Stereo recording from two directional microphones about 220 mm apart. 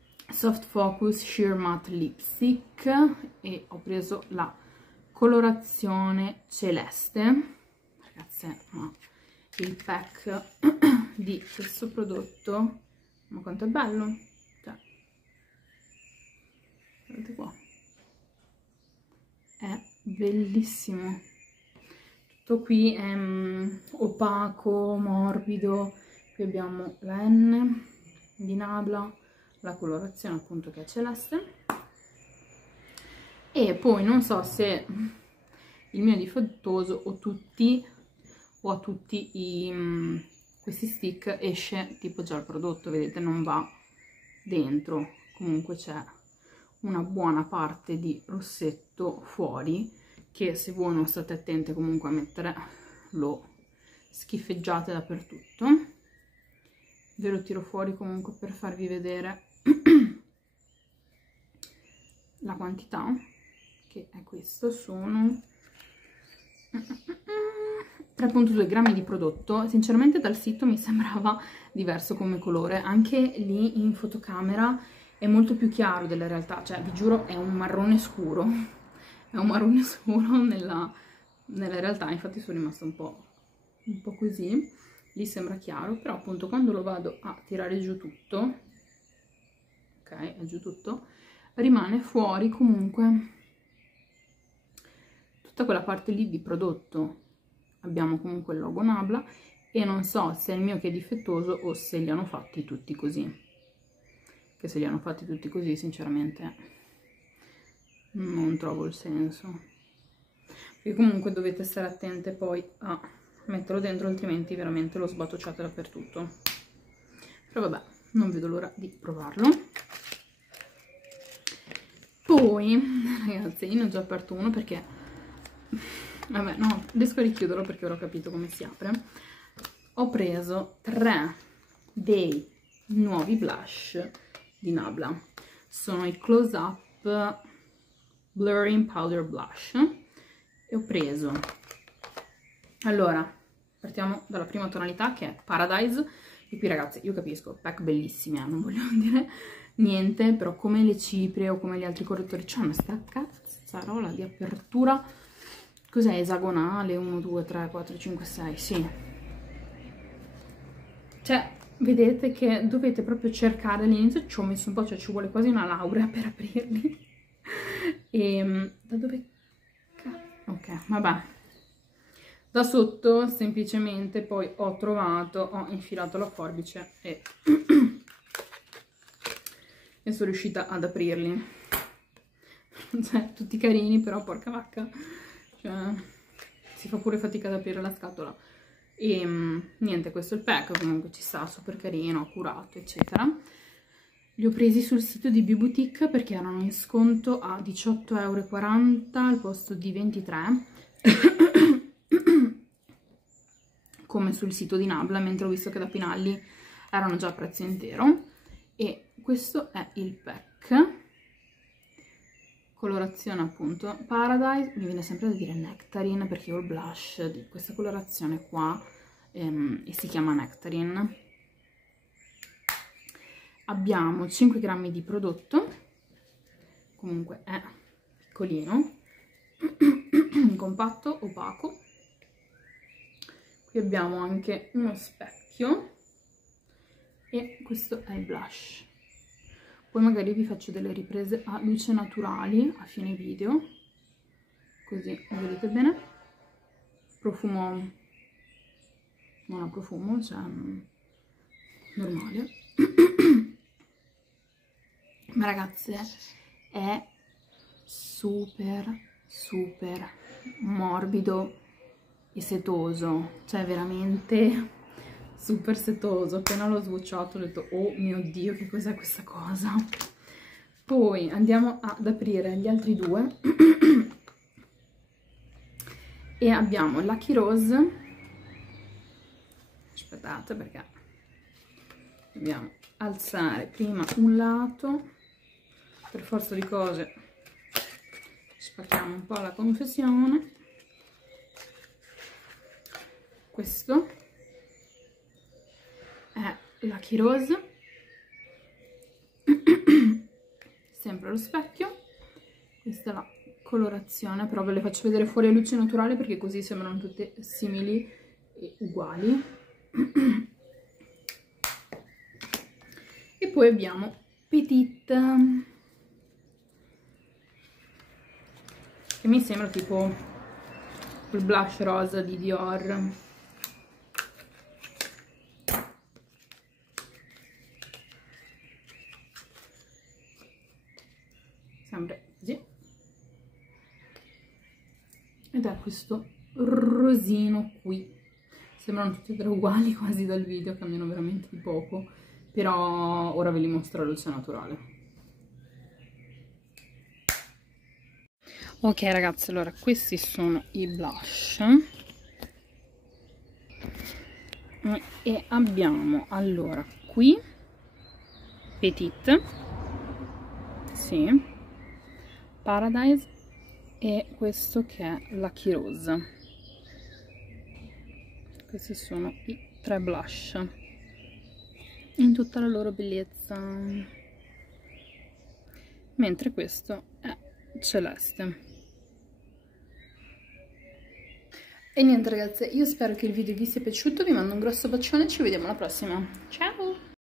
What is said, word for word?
Soft Focus Sheer Matte Lipstick e ho preso la colorazione celeste. Ragazze, ma il pack di questo prodotto, ma quanto è bello, cioè, guardate qua, è bellissimo, tutto qui è um, opaco, morbido. Qui abbiamo la N di Nabla, la colorazione appunto che è celeste, e poi non so se il mio è difettoso o tutti o a tutti i, um, questi stick esce tipo già il prodotto, vedete, non va dentro, comunque c'è una buona parte di rossetto fuori che, se voi non state attenti comunque a mettere, lo schifeggiate dappertutto. Ve lo tiro fuori comunque per farvi vedere la quantità, che è questo, sono tre virgola due grammi di prodotto. Sinceramente dal sito mi sembrava diverso come colore, anche lì in fotocamera è molto più chiaro della realtà, cioè vi giuro è un marrone scuro, è un marrone scuro nella, nella realtà, infatti sono rimasta un po', un po' così, lì sembra chiaro, però appunto quando lo vado a tirare giù tutto, ok, è giù tutto, rimane fuori comunque tutta quella parte lì di prodotto. Abbiamo comunque il logo Nabla e non so se è il mio che è difettoso o se li hanno fatti tutti così, che se li hanno fatti tutti così sinceramente non trovo il senso, perché comunque dovete stare attente poi a metterlo dentro, altrimenti veramente lo sbatocciate dappertutto. Però vabbè, non vedo l'ora di provarlo. Poi ragazzi, io ne ho già aperto uno perché vabbè, no, riesco a richiuderlo perché ora ho capito come si apre. Ho preso tre dei nuovi blush di Nabla, sono i Close Up Blurring Powder Blush, e ho preso, allora partiamo dalla prima tonalità che è Paradise, e qui ragazzi io capisco, pack bellissimi, eh, non voglio dire niente, però come le ciprie o come gli altri correttori c'hanno sta cazzarola di apertura, cos'è, esagonale, uno, due, tre, quattro, cinque, sei, sì, cioè vedete che dovete proprio cercare. All'inizio ci ho messo un po', cioè ci vuole quasi una laurea per aprirli. E da dove, ok, vabbè, da sotto semplicemente poi ho trovato, ho infilato la forbice e e sono riuscita ad aprirli, cioè tutti carini, però porca vacca, cioè si fa pure fatica ad aprire la scatola. E niente, questo è il pack, comunque ci sta, super carino, curato eccetera. Li ho presi sul sito di Bee Boutique perché erano in sconto a diciotto e quaranta euro al posto di ventitré come sul sito di Nabla, mentre ho visto che da Pinalli erano già a prezzo intero. E questo è il pack, colorazione appunto Paradise, mi viene sempre da dire Nectarine perché io ho il blush di questa colorazione qua ehm, e si chiama Nectarine. Abbiamo cinque grammi di prodotto, comunque è piccolino, compatto, opaco. Qui abbiamo anche uno specchio e questo è il blush. Poi magari vi faccio delle riprese a luce naturali a fine video, così vedete bene. Profumo, non ha profumo, cioè normale. Ma ragazze, è super super morbido e setoso, cioè veramente super setoso. Appena l'ho swatchato ho detto oh mio dio, che cos'è questa cosa. Poi andiamo ad aprire gli altri due e abbiamo Lucky Rose. Aspettate perché dobbiamo alzare prima un lato, per forza di cose spacchiamo un po' la confezione. Questo è Lucky Rose, sempre lo specchio. Questa è la colorazione, però ve le faccio vedere fuori a luce naturale perché così sembrano tutte simili e uguali. E poi abbiamo Petite, che mi sembra tipo il blush rosa di Dior. Sempre così. Ed è questo rosino qui. Sembrano tutti e tre uguali quasi dal video, cambiano veramente di poco, però ora ve li mostro a luce naturale. Ok ragazzi, allora questi sono i blush e abbiamo allora qui Petite, sì, Paradise e questo che è Lucky Rose. Questi sono i tre blush in tutta la loro bellezza, mentre questo è celeste. E niente ragazze, io spero che il video vi sia piaciuto, vi mando un grosso bacione e ci vediamo alla prossima, ciao!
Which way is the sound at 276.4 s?
Centre (ahead or behind).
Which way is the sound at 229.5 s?
Centre (ahead or behind).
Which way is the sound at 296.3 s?
Centre (ahead or behind).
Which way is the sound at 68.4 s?
5° right (ahead or behind).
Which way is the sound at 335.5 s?
5° right (ahead or behind).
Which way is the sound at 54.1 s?
Centre (ahead or behind).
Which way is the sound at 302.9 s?
Centre (ahead or behind).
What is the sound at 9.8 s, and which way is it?
Speech, 5° right (ahead or behind).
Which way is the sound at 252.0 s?
Centre (ahead or behind).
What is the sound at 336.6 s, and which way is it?
A man's voice, 5° right (ahead or behind).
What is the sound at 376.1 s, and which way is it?
A woman's voice, 5° right (ahead or behind).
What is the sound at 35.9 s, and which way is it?
Speech, centre (ahead or behind).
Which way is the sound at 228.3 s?
5° right (ahead or behind).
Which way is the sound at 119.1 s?
10° right (ahead or behind).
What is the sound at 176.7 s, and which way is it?
Throat clearing, 5° right (ahead or behind).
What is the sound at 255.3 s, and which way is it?
A woman's voice, centre (ahead or behind).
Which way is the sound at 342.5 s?
10° right (ahead or behind).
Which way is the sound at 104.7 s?
5° right (ahead or behind).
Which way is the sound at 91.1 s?
5° right (ahead or behind).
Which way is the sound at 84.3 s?
Centre (ahead or behind).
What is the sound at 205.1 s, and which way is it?
A woman's voice, 5° right (ahead or behind).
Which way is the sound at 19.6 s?
Centre (ahead or behind).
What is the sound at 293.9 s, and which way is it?
Speech, 5° right (ahead or behind).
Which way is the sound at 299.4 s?
Centre (ahead or behind).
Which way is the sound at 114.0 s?
5° right (ahead or behind).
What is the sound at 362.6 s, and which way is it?
Speech, 5° right (ahead or behind).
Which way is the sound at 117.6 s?
5° right (ahead or behind).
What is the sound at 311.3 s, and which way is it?
Finger snapping, 5° left (ahead or behind).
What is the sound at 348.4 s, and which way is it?
Speech, 5° right (ahead or behind).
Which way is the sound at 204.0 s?
5° right (ahead or behind).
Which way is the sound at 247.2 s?
Centre (ahead or behind).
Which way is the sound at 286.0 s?
5° right (ahead or behind).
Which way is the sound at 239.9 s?
Centre (ahead or behind).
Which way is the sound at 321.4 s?
5° right (ahead or behind).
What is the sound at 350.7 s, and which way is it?
Speech, 15° right (ahead or behind).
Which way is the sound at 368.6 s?
Centre (ahead or behind).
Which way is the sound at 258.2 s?
5° right (ahead or behind).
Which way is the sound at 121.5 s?
10° right (ahead or behind).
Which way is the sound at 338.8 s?
10° right (ahead or behind).